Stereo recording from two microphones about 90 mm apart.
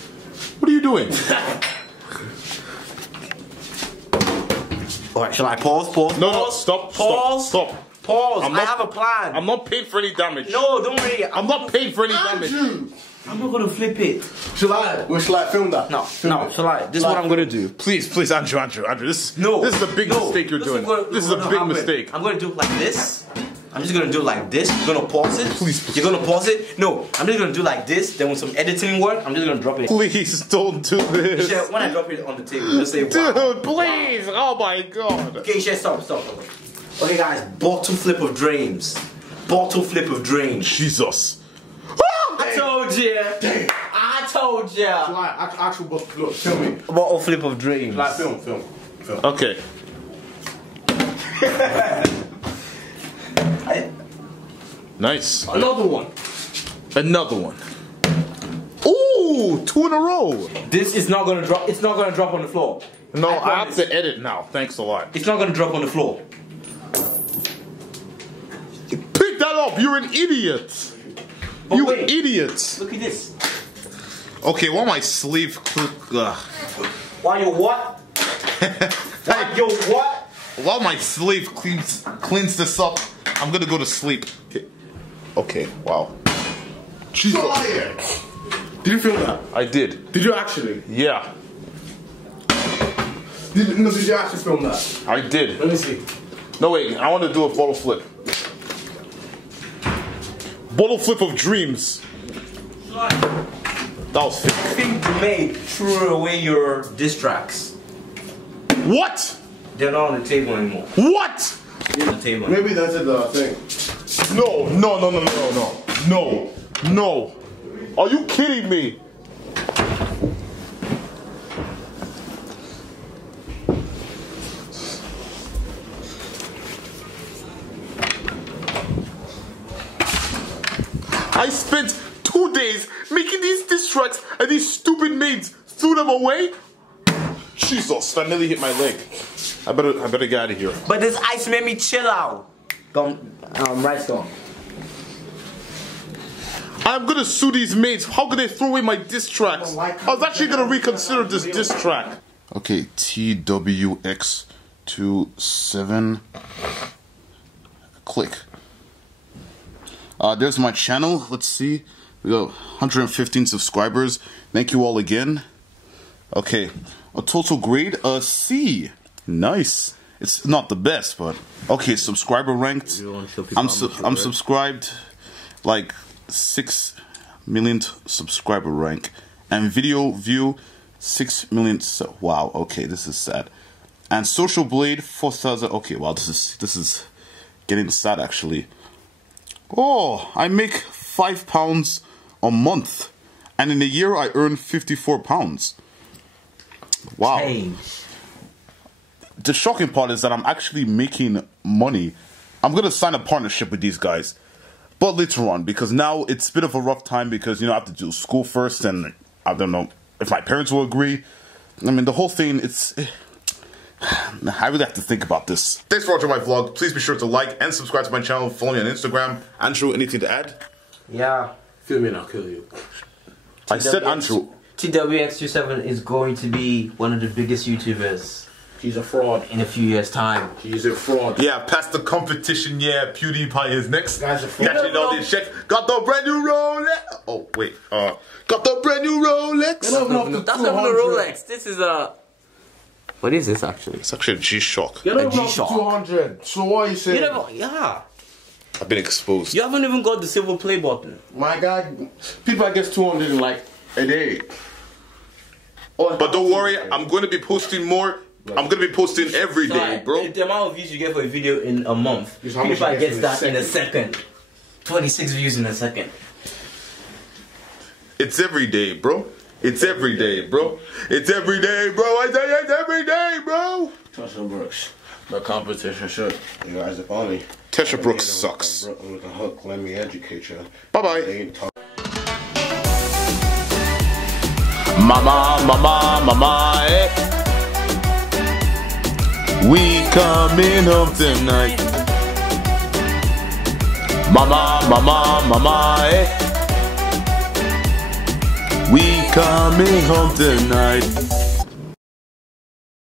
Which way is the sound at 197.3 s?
35° left (ahead or behind).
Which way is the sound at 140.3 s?
Centre (ahead or behind).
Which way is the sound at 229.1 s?
Centre (ahead or behind).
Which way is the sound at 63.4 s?
20° left (ahead or behind).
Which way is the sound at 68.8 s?
Centre (ahead or behind).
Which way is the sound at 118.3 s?
35° left (ahead or behind).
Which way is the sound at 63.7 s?
5° left (ahead or behind).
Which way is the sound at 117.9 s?
15° left (ahead or behind).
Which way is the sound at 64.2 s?
15° right (ahead or behind).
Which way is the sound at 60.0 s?
25° left (ahead or behind).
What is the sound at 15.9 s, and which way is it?
Speech, 20° left (ahead or behind).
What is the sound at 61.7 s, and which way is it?
Speech, 45° left (ahead or behind).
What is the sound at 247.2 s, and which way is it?
Speech, 50° right (ahead or behind).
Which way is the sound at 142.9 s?
20° left (ahead or behind).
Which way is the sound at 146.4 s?
10° right (ahead or behind).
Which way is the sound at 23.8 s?
Centre (ahead or behind).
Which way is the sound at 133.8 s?
15° right (ahead or behind).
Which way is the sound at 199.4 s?
20° right (ahead or behind).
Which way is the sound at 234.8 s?
Centre (ahead or behind).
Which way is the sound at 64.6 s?
Centre (ahead or behind).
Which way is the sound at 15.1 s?
30° right (ahead or behind).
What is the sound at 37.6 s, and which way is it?
Speech, centre (ahead or behind).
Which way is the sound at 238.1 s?
10° left (ahead or behind).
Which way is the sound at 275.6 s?
20° right (ahead or behind).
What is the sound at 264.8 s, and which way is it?
Speech, 20° right (ahead or behind).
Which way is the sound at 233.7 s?
20° right (ahead or behind).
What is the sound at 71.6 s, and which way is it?
Speech, 10° right (ahead or behind).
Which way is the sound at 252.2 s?
65° right (ahead or behind).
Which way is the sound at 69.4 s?
10° right (ahead or behind).